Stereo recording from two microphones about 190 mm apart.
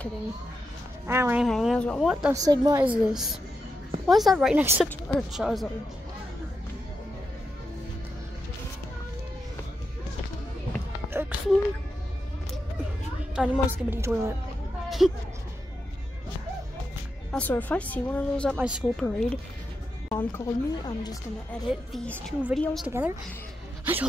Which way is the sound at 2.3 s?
20° right (ahead or behind).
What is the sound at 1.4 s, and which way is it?
Speech, centre (ahead or behind).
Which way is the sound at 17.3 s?
10° left (ahead or behind).